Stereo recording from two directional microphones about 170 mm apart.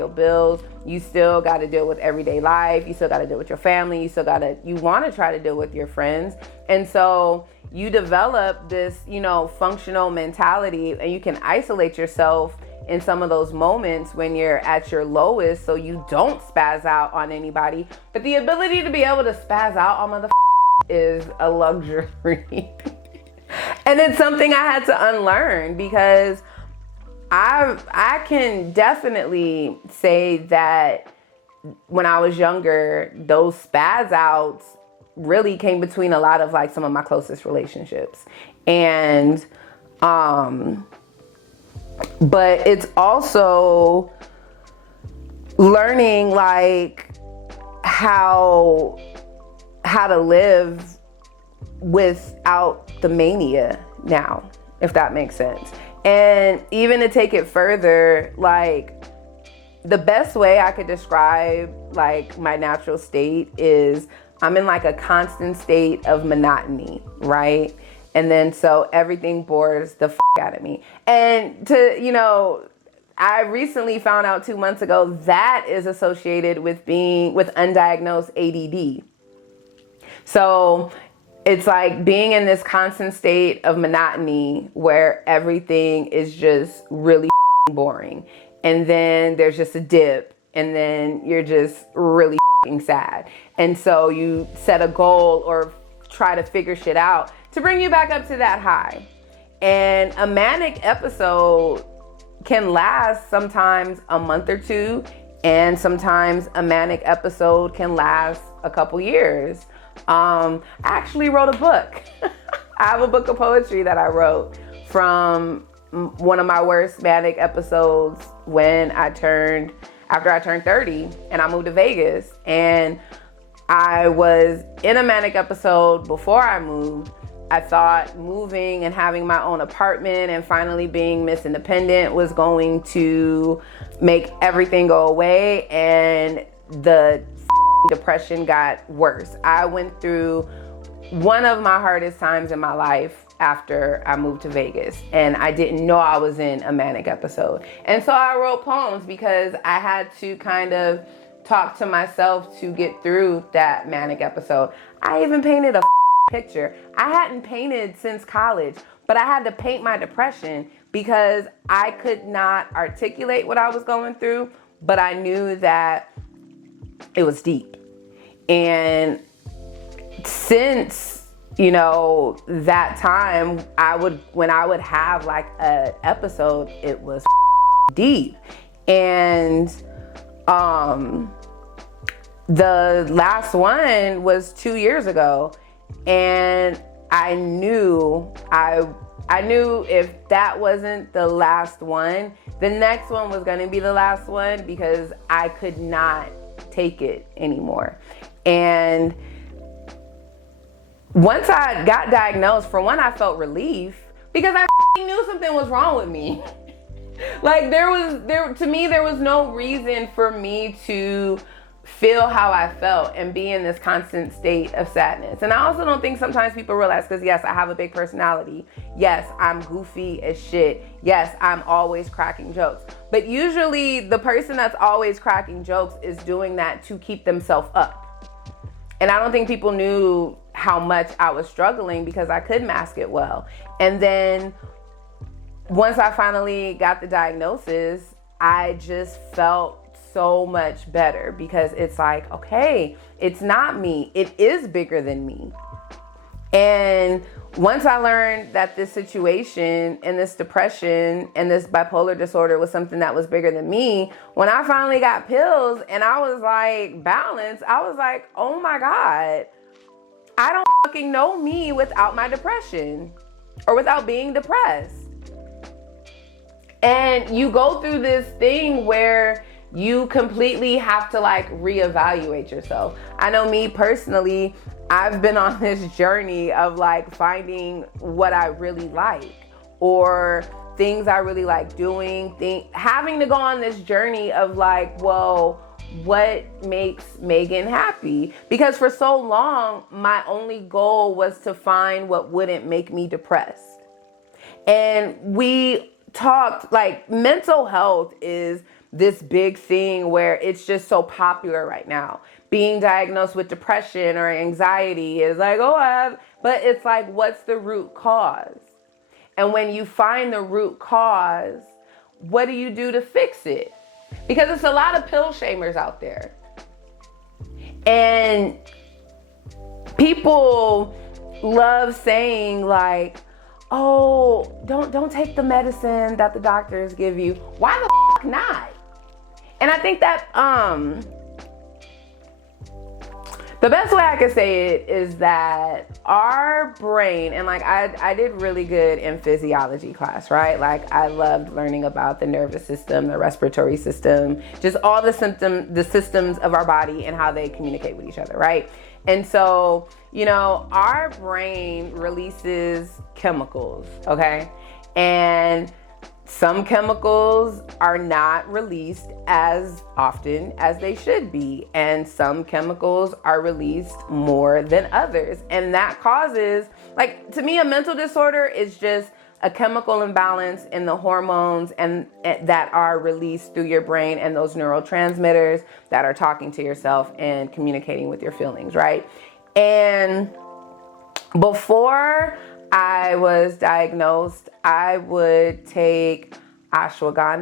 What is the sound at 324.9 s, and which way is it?
Speech, 20° left (ahead or behind).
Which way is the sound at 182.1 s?
5° left (ahead or behind).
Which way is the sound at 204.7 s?
Centre (ahead or behind).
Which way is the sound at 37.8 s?
15° left (ahead or behind).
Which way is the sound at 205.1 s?
15° left (ahead or behind).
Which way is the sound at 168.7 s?
15° left (ahead or behind).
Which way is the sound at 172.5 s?
15° left (ahead or behind).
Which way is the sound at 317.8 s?
10° left (ahead or behind).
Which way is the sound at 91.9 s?
25° left (ahead or behind).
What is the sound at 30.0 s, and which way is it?
A woman's voice, 15° left (ahead or behind).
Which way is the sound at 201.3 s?
15° left (ahead or behind).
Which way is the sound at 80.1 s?
15° left (ahead or behind).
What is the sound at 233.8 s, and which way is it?
A woman's voice, 15° left (ahead or behind).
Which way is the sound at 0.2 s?
15° left (ahead or behind).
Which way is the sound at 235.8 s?
15° left (ahead or behind).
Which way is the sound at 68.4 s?
15° left (ahead or behind).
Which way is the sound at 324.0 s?
40° left (ahead or behind).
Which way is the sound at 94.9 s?
35° left (ahead or behind).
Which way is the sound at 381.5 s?
15° left (ahead or behind).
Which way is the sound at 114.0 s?
20° left (ahead or behind).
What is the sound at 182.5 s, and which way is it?
Speech, 15° left (ahead or behind).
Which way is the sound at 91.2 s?
15° left (ahead or behind).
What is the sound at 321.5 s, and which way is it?
Speech, 15° left (ahead or behind).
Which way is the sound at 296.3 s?
15° left (ahead or behind).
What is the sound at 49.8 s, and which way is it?
Speech, 15° left (ahead or behind).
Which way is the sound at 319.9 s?
10° left (ahead or behind).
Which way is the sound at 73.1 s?
15° left (ahead or behind).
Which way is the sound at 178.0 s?
10° left (ahead or behind).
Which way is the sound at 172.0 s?
35° left (ahead or behind).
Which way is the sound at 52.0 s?
15° left (ahead or behind).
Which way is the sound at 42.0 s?
20° left (ahead or behind).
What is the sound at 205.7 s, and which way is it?
A woman's voice, 15° left (ahead or behind).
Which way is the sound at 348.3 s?
15° left (ahead or behind).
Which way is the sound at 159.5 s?
15° left (ahead or behind).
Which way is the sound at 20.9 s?
15° left (ahead or behind).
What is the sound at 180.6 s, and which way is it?
Speech, 30° left (ahead or behind).